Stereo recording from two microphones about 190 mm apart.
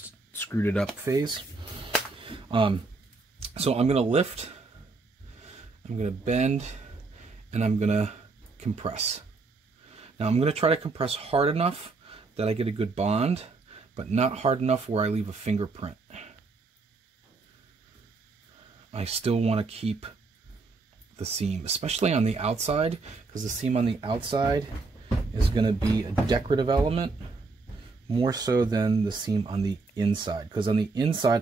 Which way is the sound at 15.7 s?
35° right (ahead or behind).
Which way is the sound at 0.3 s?
10° left (ahead or behind).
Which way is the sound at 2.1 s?
25° right (ahead or behind).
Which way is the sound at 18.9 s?
30° right (ahead or behind).